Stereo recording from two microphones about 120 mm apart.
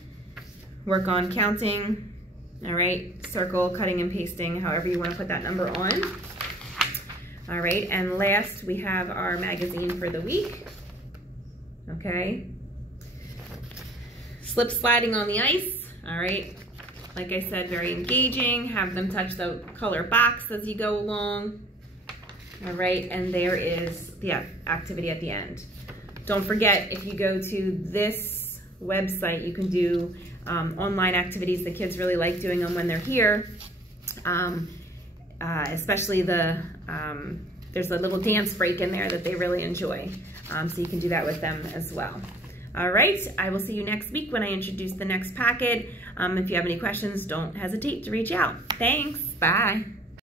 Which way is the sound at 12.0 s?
25° left (ahead or behind).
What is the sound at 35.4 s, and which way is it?
A woman's voice, 20° left (ahead or behind).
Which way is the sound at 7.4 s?
20° left (ahead or behind).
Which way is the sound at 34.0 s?
20° left (ahead or behind).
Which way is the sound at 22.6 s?
10° left (ahead or behind).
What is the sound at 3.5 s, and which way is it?
Speech, 20° left (ahead or behind).